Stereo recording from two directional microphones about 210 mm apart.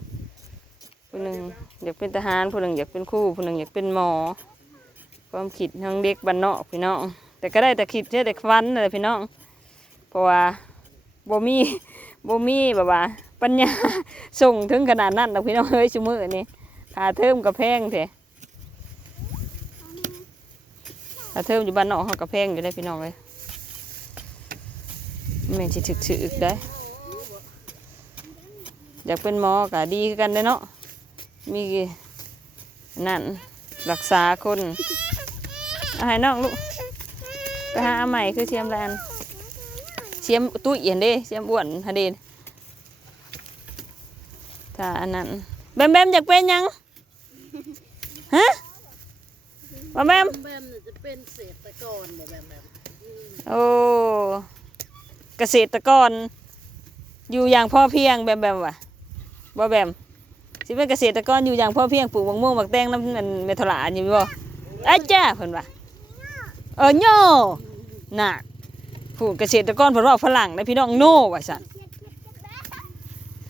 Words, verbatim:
ผู้หนึ่งอยากเป็นทหารผู้หนึ่งอยากเป็นครูผู้หนึ่งอยากเป็นหมอความคิดทั้งเด็กบ้านนอกพี่น้องแต่ก็ได้แต่คิดเชื่อแต่ฟันเลยพี่น้องเพราะว่าบ่มีบ่มีแบบว่าปัญญาส่งถึงขนาดนั้นนะพี่น้องเฮ้ยชั่วโมงนี้ค่าเทอมกับแพงเถอะค่าเทอมอยู่บ้านนอกเขากับแพงอยู่ได้พี่น้องเลยแม่นสิถึกถึกได้อยากเป็นหมอก็ดีกันได้เนาะมีนั่นรักษาคนเอาให้น้องลูกไปหาใหม่คือเชียมแลนเชียมตุ้ยเอียนเด้เชียมอ้วนฮะเดนถ้าอันนั้นแบมแบมอยากเป็นยังฮะแบมแบมแบมจะเป็นเกษตรกรบ่แบมแบมโอ้เกษตรกรอยู่อย่างพ่อเพียงแบมแบมว่ะบ่แบมสิเป็นเกษตรกรอยู่อย่างพ่อเพียงปลูกมะม่วงมะแตงน้ำมันเมทลาอยู่บ่อาจ้าเพิ่นว่าเออโน่น่ะผู้เกษตรกรเพิ่นว่าฝรั่งนะพี่น้องโน่ว่าซั่น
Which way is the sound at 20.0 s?
35° right (ahead or behind).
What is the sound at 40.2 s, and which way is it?
Speech, centre (ahead or behind).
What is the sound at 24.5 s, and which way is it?
Vehicle, 40° right (ahead or behind).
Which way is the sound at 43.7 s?
5° right (ahead or behind).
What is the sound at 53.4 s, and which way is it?
Speech, centre (ahead or behind).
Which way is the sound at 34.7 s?
5° right (ahead or behind).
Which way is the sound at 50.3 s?
50° right (ahead or behind).